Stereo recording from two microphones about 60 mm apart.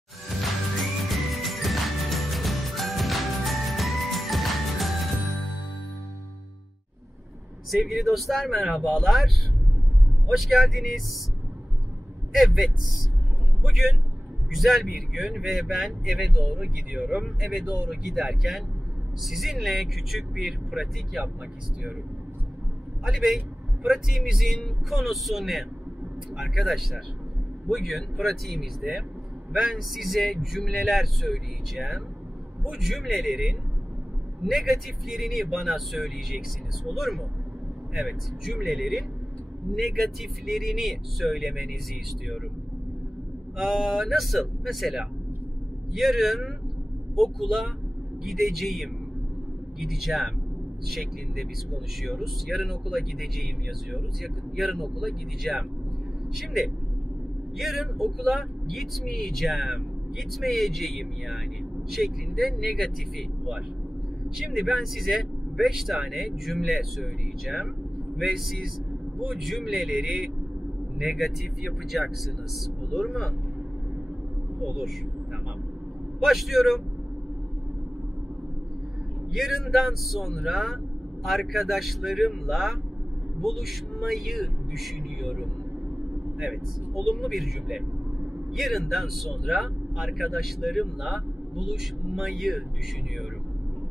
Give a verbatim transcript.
Sevgili dostlar, merhabalar. Hoş geldiniz. Evet, bugün güzel bir gün ve ben eve doğru gidiyorum. Eve doğru giderken sizinle küçük bir pratik yapmak istiyorum. Ali Bey, pratiğimizin konusu ne? Arkadaşlar, bugün pratiğimizde ben size cümleler söyleyeceğim. Bu cümlelerin negatiflerini bana söyleyeceksiniz. Olur mu? Evet, cümlelerin negatiflerini söylemenizi istiyorum. Aa, nasıl? Mesela, yarın okula gideceğim, gideceğim şeklinde biz konuşuyoruz. Yarın okula gideceğim yazıyoruz. Yarın okula gideceğim. Şimdi, yarın okula gitmeyeceğim, gitmeyeceğim yani şeklinde negatifi var. Şimdi ben size beş tane cümle söyleyeceğim ve siz bu cümleleri negatif yapacaksınız. Olur mu? Olur. Tamam. Başlıyorum. Yarından sonra arkadaşlarımla buluşmayı düşünüyorum. Evet, olumlu bir cümle. Yarından sonra arkadaşlarımla buluşmayı düşünüyorum.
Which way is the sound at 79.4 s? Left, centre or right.
Centre.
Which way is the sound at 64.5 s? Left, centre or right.
Centre.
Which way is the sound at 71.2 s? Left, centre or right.
Centre.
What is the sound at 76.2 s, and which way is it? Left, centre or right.
Speech, centre.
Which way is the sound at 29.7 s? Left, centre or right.
Centre.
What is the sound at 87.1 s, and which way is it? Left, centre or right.
Speech, centre.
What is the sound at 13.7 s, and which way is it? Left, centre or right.
Speech, centre.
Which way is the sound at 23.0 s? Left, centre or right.
Centre.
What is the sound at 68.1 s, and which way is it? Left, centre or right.
Speech, centre.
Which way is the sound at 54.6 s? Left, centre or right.
Centre.